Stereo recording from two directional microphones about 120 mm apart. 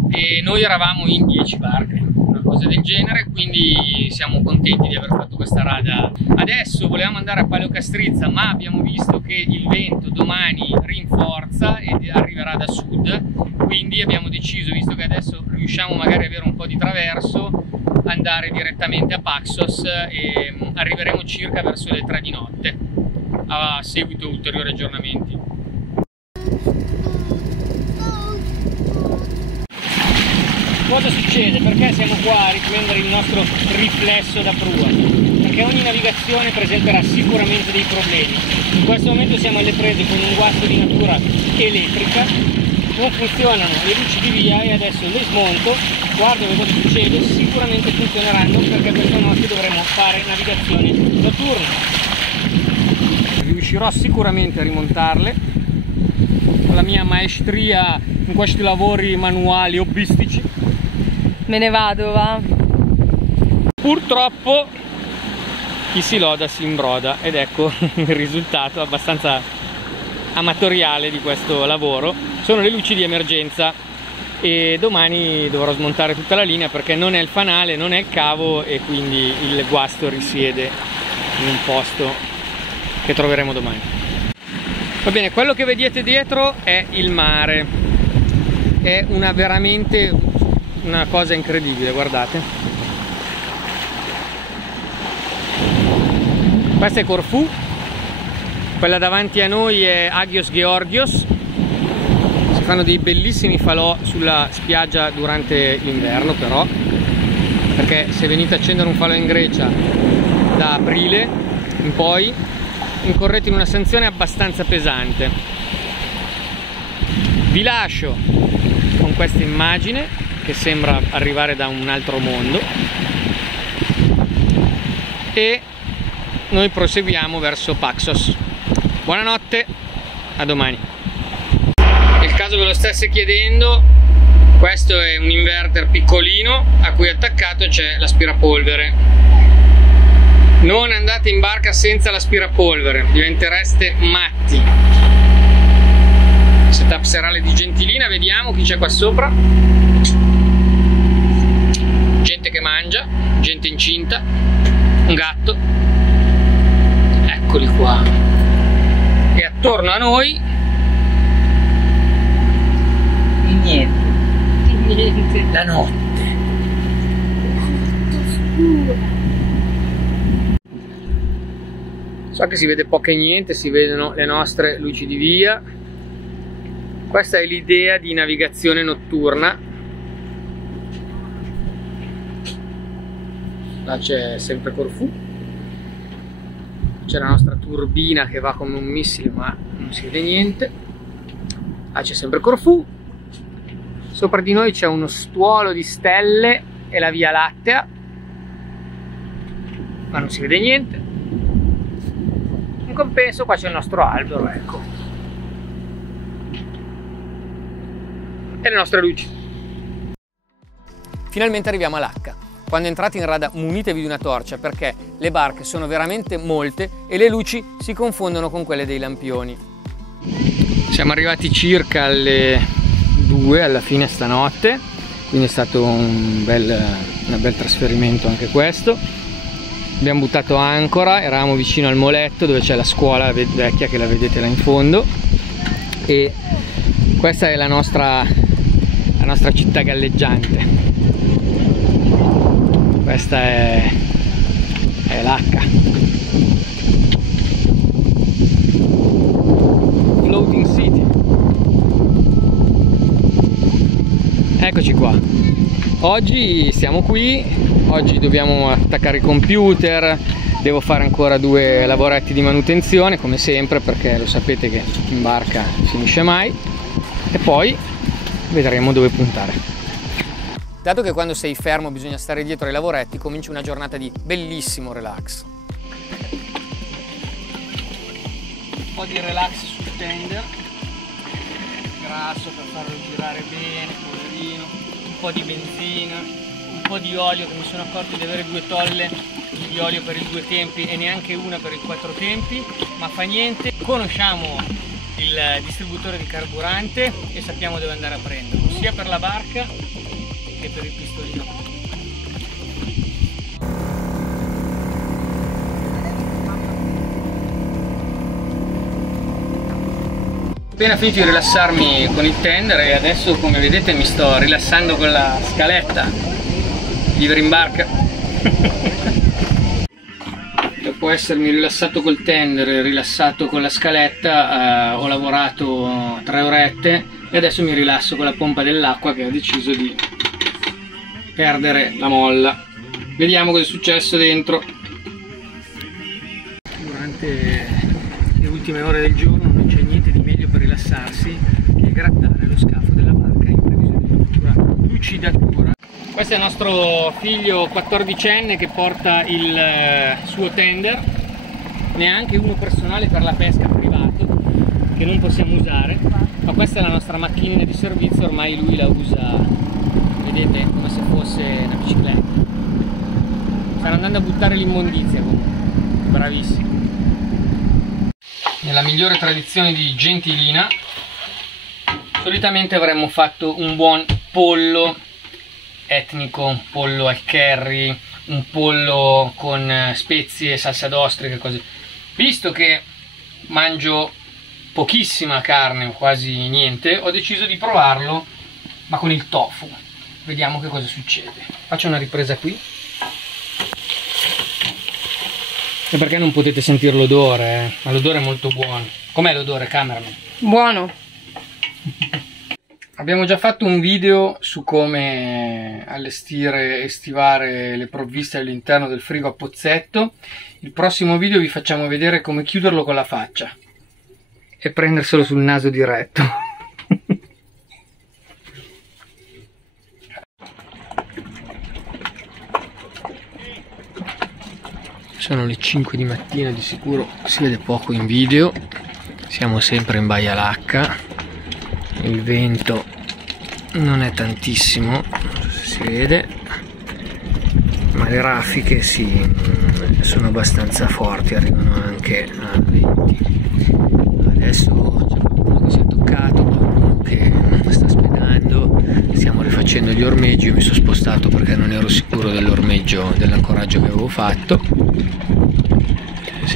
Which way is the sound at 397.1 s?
50° right (ahead or behind).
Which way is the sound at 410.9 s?
10° left (ahead or behind).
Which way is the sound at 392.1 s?
15° right (ahead or behind).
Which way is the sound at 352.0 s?
45° left (ahead or behind).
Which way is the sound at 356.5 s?
60° left (ahead or behind).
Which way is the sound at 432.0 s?
20° left (ahead or behind).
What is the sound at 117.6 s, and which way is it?
Speech, centre (ahead or behind).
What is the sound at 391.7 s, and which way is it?
Speech, 5° right (ahead or behind).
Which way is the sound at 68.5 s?
10° left (ahead or behind).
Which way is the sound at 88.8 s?
25° left (ahead or behind).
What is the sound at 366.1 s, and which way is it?
Vehicle, 35° left (ahead or behind).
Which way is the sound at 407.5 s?
25° right (ahead or behind).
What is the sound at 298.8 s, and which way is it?
Speech, 15° left (ahead or behind).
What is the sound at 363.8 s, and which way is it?
Speech, 40° left (ahead or behind).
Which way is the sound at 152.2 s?
5° left (ahead or behind).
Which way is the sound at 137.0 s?
Centre (ahead or behind).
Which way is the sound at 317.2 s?
Centre (ahead or behind).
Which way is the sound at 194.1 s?
15° left (ahead or behind).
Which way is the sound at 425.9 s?
20° left (ahead or behind).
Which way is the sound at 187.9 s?
20° left (ahead or behind).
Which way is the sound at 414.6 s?
Centre (ahead or behind).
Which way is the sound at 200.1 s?
5° left (ahead or behind).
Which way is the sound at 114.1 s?
20° left (ahead or behind).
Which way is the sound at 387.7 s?
30° left (ahead or behind).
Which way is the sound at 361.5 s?
35° left (ahead or behind).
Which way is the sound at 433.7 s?
5° left (ahead or behind).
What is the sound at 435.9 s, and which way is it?
Speech, 35° left (ahead or behind).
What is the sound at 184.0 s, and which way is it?
Speech, 40° left (ahead or behind).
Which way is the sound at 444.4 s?
20° left (ahead or behind).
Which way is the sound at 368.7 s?
20° left (ahead or behind).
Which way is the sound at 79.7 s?
15° left (ahead or behind).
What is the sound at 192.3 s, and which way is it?
Speech, 20° left (ahead or behind).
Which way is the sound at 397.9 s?
15° right (ahead or behind).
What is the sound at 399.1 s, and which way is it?
Speech, centre (ahead or behind).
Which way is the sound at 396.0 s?
50° right (ahead or behind).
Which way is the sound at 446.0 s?
20° left (ahead or behind).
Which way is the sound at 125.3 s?
5° left (ahead or behind).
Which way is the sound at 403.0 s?
Centre (ahead or behind).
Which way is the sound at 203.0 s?
10° right (ahead or behind).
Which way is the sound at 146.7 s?
15° left (ahead or behind).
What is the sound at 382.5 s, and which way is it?
Speech, 5° left (ahead or behind).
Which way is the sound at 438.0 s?
20° left (ahead or behind).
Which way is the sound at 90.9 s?
20° left (ahead or behind).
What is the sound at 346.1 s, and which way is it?
Speech, 90° left.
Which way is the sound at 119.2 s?
10° left (ahead or behind).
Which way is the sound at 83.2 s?
Centre (ahead or behind).